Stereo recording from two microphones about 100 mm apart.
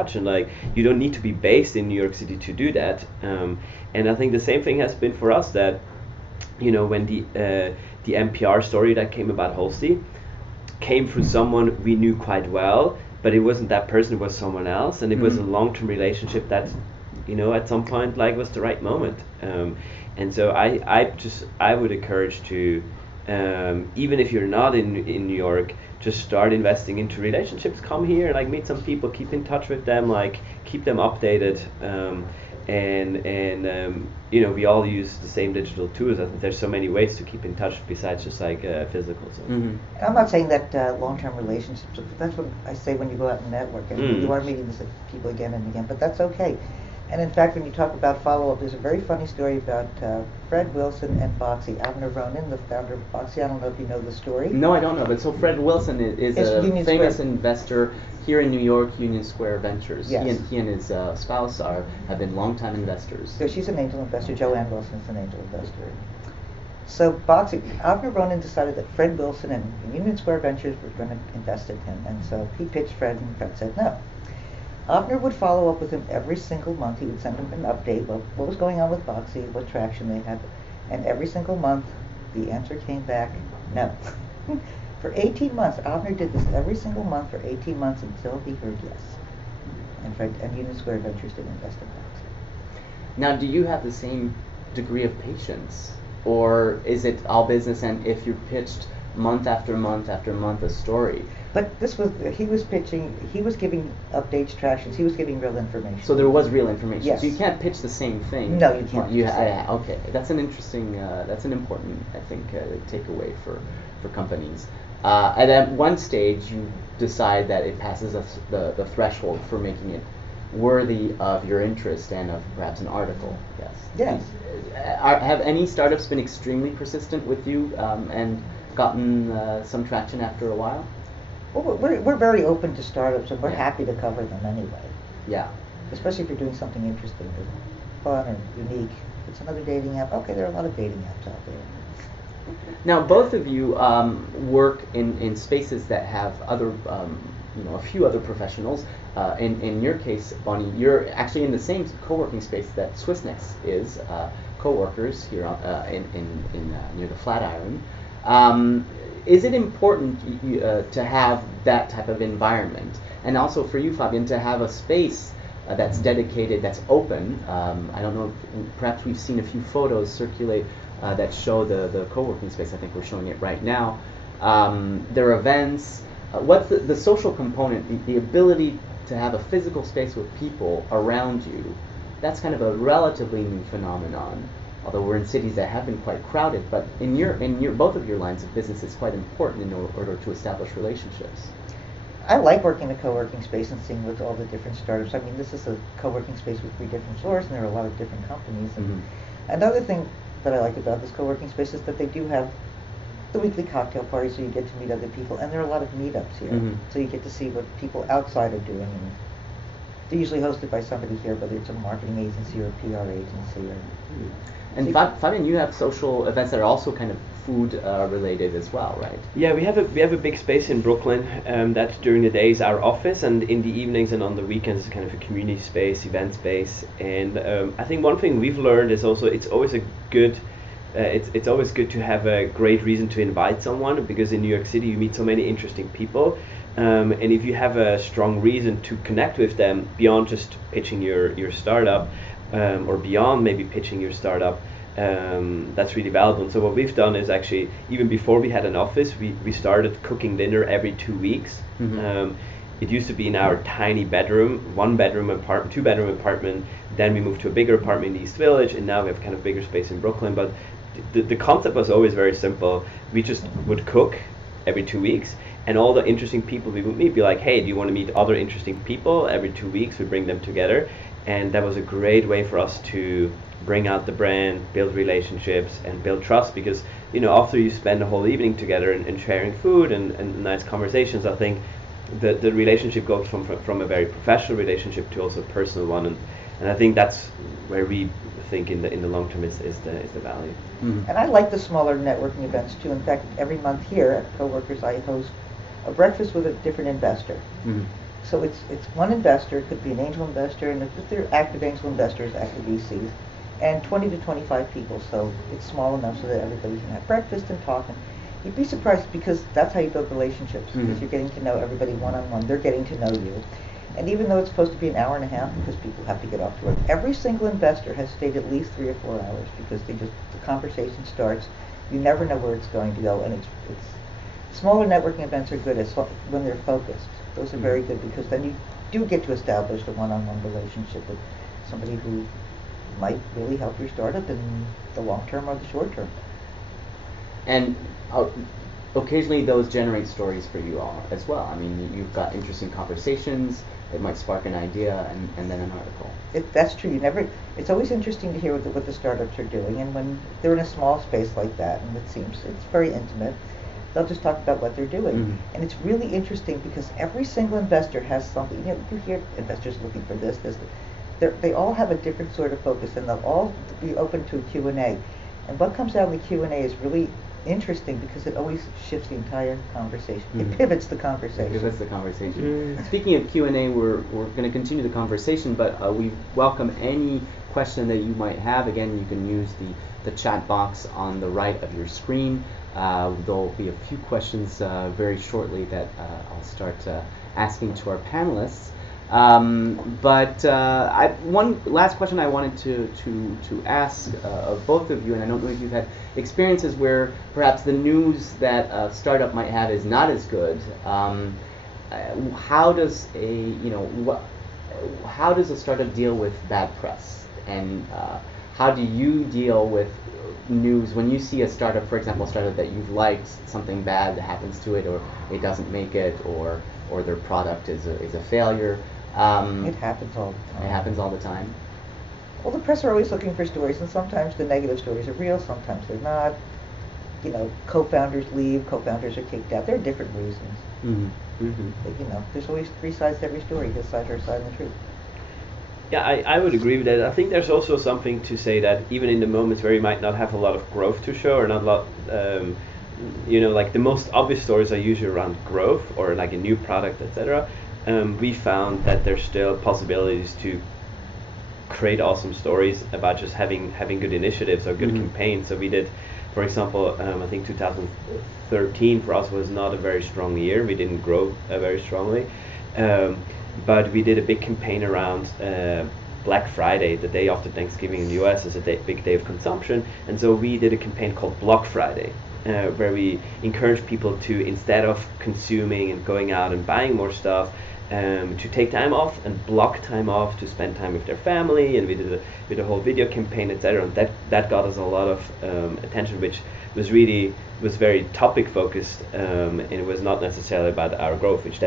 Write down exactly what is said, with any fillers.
And like, you don't need to be based in New York City to do that. Um, and I think the same thing has been for us, that, you know, when the uh, the N P R story that came about Halsey came from someone we knew quite well, but it wasn't that person, it was someone else, and it mm-hmm. was a long-term relationship that, you know, at some point, like, was the right moment. Um, and so I, I just, I would encourage to, um, even if you're not in in New York, just start investing into relationships. Come here, like, meet some people, keep in touch with them, like, keep them updated, um, and and um, you know, we all use the same digital tools. I think there's so many ways to keep in touch besides just like uh, physical. So. Mm-hmm. I'm not saying that uh, long-term relationships. That's what I say when you go out and network, and mm. you are meeting the people again and again. But that's okay. And in fact, when you talk about follow-up, there's a very funny story about uh, Fred Wilson and Boxy. Avner Ronen, the founder of Boxy. I don't know if you know the story. No, I don't know. But so Fred Wilson is, is a Union famous Square. investor here in New York, Union Square Ventures. Yes. He and, he and his uh, spouse are have been longtime investors. So she's an angel investor. Joanne Wilson is an angel investor. So Boxy, Avner Ronen decided that Fred Wilson and Union Square Ventures were going to invest in him. And so he pitched Fred, and Fred said no. Avner would follow up with him every single month. He would send him an update, what, what was going on with Boxy, what traction they had. And every single month, the answer came back, no. For eighteen months, Avner did this every single month for eighteen months until he heard yes. And, Fred, and Union Square Ventures did invest in Boxy. Now, do you have the same degree of patience? Or is it all business, and if you're pitched month after month after month a story? But this was, he was pitching, he was giving updates, tractions, he was giving real information. So there was real information. Yes. So you can't pitch the same thing. No, you can't. You, uh, okay, that's an interesting, uh, that's an important, I think, uh, takeaway for, for companies. Uh, and at one stage, you decide that it passes a th the, the threshold for making it worthy of your interest and of perhaps an article, yes. Yes. Are, have any startups been extremely persistent with you um, and gotten uh, some traction after a while? Well, we're, we're very open to startups, and we're yeah. happy to cover them anyway. Yeah. Especially if you're doing something interesting or fun or unique. If it's another dating app, okay, there are a lot of dating apps out there. Now, both of you um, work in, in spaces that have other, um, you know, a few other professionals. Uh, in, in your case, Bonnie, you're actually in the same co-working space that Swissnex is, uh, co-workers here uh, in, in, in uh, near the Flatiron. Um, Is it important uh, to have that type of environment, and also for you, Fabian, to have a space uh, that's dedicated, that's open? Um, I don't know, if, perhaps we've seen a few photos circulate uh, that show the, the co-working space. I think we're showing it right now. Um, there are events. Uh, what's the, the social component, the, the ability to have a physical space with people around you? That's kind of a relatively new phenomenon. Although we're in cities that have been quite crowded, but in your in your both of your lines of business, it's quite important in order to establish relationships. I like working in a co-working space and seeing with all the different startups. I mean, this is a co-working space with three different floors, and there are a lot of different companies. And mm-hmm. another thing that I like about this co-working space is that they do have the weekly cocktail party, so you get to meet other people, and there are a lot of meetups here, mm-hmm. so you get to see what people outside are doing. And they're usually hosted by somebody here, whether it's a marketing agency or a P R agency. Or mm-hmm. And Fabian, you have social events that are also kind of food uh, related as well, right? Yeah, we have a we have a big space in Brooklyn um, that during the day is our office, and in the evenings and on the weekends is kind of a community space, event space. And um, I think one thing we've learned is also it's always a good uh, it's it's always good to have a great reason to invite someone, because in New York City you meet so many interesting people. Um, and if you have a strong reason to connect with them beyond just pitching your your startup. Um, or beyond maybe pitching your startup, um, that's really valuable. And so what we've done is actually, even before we had an office, we, we started cooking dinner every two weeks. Mm-hmm. um, It used to be in our tiny bedroom, one bedroom apartment, two bedroom apartment. Then we moved to a bigger apartment in the East Village, and now we have kind of bigger space in Brooklyn. But the, the concept was always very simple. We just would cook every two weeks, and all the interesting people we would meet be like, hey, do you want to meet other interesting people? Every two weeks we bring them together, and that was a great way for us to bring out the brand, build relationships, and build trust. Because, you know, after you spend a whole evening together and, and sharing food and, and nice conversations, I think the the relationship goes from, from from a very professional relationship to also a personal one, and and I think that's where we think in the in the long term is, is the is the value. Mm-hmm. And I like the smaller networking events too. In fact, every month here at Coworkers, I host a breakfast with a different investor. Mm-hmm. So it's it's one investor. It could be an angel investor, and if they're active angel investors, active V Cs, and twenty to twenty-five people. So it's small enough so that everybody can have breakfast and talk. And you'd be surprised, because that's how you build relationships. Because mm-hmm. you're getting to know everybody one on one. They're getting to know you. And even though it's supposed to be an hour and a half, because people have to get off to work, every single investor has stayed at least three or four hours, because they just the conversation starts. You never know where it's going to go, and it's it's smaller networking events are good as when they're focused. Those are mm-hmm. very good, because then you do get to establish a one-on-one relationship with somebody who might really help your startup in the long term or the short term. And uh, occasionally those generate stories for you all as well. I mean, you've got interesting conversations. It might spark an idea and, and then an article. It, that's true. You never. It's always interesting to hear what the, what the startups are doing, and when they're in a small space like that, and it seems it's very intimate, they'll just talk about what they're doing. Mm-hmm. And it's really interesting because every single investor has something. You know, you hear investors looking for this, this. They're, they all have a different sort of focus, and they'll all be open to a Q and A. And what comes out in the Q and A is really interesting, because it always shifts the entire conversation. Mm-hmm. It pivots the conversation. It pivots the conversation. Mm-hmm. Speaking of Q and A, we're we're going to continue the conversation, but uh, we welcome any question that you might have. Again, you can use the the chat box on the right of your screen. Uh, there'll be a few questions uh, very shortly that uh, I'll start uh, asking to our panelists. Um, but uh, I, one last question I wanted to to to ask uh, of both of you, and I don't know if you've had experiences where perhaps the news that a startup might have is not as good. Um, uh, how does a you know what? How does a startup deal with bad press, and uh, how do you deal with news when you see a startup, for example, a startup that you've liked, something bad that happens to it, or it doesn't make it, or or their product is a, is a failure? Um, it happens all the time. It happens all the time. Well, the press are always looking for stories, and sometimes the negative stories are real, sometimes they're not. You know, co-founders leave, co-founders are kicked out. There are different reasons. Mm-hmm. Mm-hmm. But, you know, there's always three sides to every story, this side, her side, and the truth. Yeah, I, I would agree with that. I think there's also something to say that even in the moments where you might not have a lot of growth to show, or not a lot, um, you know, like the most obvious stories are usually around growth or like a new product, et cetera. Um, we found that there's still possibilities to create awesome stories about just having having good initiatives or good mm-hmm. campaigns. So we did, for example, um, I think two thousand thirteen for us was not a very strong year. We didn't grow uh, very strongly, um, but we did a big campaign around uh, Black Friday, the day after Thanksgiving in the U S is a day, big day of consumption, and so we did a campaign called Block Friday. Uh, where we encourage people to, instead of consuming and going out and buying more stuff, um, to take time off and block time off to spend time with their family. And we did a, we did a whole video campaign, et cetera. And that that got us a lot of um, attention, which was really was very topic focused, um, and it was not necessarily about our growth, which then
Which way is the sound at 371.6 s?
35° left (ahead or behind).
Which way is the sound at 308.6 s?
5° left (ahead or behind).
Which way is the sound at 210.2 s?
5° left (ahead or behind).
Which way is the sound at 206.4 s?
40° left (ahead or behind).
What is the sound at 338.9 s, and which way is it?
Speech, 35° left (ahead or behind).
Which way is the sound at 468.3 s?
15° right (ahead or behind).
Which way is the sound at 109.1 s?
35° left (ahead or behind).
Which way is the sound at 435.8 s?
15° right (ahead or behind).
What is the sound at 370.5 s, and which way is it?
Speech, 5° left (ahead or behind).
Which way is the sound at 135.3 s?
40° left (ahead or behind).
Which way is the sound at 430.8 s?
50° left (ahead or behind).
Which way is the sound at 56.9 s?
40° left (ahead or behind).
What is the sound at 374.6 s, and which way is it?
Speech, 40° left (ahead or behind).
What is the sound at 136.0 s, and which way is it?
Speech, 5° left (ahead or behind).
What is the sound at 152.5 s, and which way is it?
Speech, 40° left (ahead or behind).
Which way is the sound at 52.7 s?
5° left (ahead or behind).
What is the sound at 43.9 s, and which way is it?
A man's voice, 15° right (ahead or behind).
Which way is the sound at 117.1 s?
35° left (ahead or behind).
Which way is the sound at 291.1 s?
5° left (ahead or behind).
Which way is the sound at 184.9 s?
40° left (ahead or behind).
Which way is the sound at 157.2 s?
35° left (ahead or behind).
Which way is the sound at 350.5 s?
10° left (ahead or behind).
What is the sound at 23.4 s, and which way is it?
Speech, 20° right (ahead or behind).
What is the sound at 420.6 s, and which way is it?
Speech, 35° left (ahead or behind).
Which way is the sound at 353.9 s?
10° left (ahead or behind).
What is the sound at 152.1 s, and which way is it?
Speech, 50° left (ahead or behind).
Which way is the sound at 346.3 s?
5° left (ahead or behind).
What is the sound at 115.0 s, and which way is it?
Speech, 35° left (ahead or behind).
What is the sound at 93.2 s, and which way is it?
Speech, 35° left (ahead or behind).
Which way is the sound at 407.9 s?
40° left (ahead or behind).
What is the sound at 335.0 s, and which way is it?
Speech, 10° left (ahead or behind).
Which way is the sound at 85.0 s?
5° left (ahead or behind).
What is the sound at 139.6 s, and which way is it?
Speech, 5° left (ahead or behind).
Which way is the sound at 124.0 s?
5° left (ahead or behind).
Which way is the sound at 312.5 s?
10° left (ahead or behind).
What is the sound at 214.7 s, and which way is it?
Speech, 35° left (ahead or behind).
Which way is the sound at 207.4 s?
10° left (ahead or behind).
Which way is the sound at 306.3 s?
40° left (ahead or behind).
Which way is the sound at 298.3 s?
10° left (ahead or behind).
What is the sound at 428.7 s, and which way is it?
Speech, 5° left (ahead or behind).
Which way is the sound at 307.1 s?
5° left (ahead or behind).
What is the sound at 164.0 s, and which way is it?
Speech, 40° left (ahead or behind).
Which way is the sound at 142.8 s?
35° left (ahead or behind).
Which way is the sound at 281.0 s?
15° right (ahead or behind).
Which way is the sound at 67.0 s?
5° left (ahead or behind).